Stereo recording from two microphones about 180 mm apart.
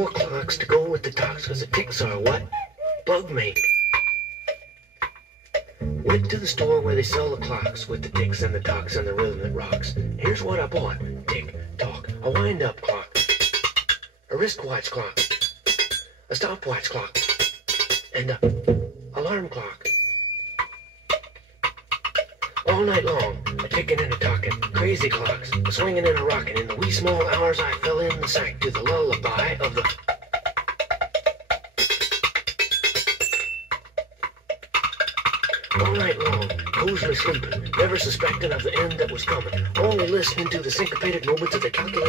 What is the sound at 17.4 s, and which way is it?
Music, 30° right (ahead or behind).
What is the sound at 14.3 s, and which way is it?
Music, 30° right (ahead or behind).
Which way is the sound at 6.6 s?
25° right (ahead or behind).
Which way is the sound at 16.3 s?
35° right (ahead or behind).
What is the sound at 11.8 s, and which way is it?
Speech, 35° right (ahead or behind).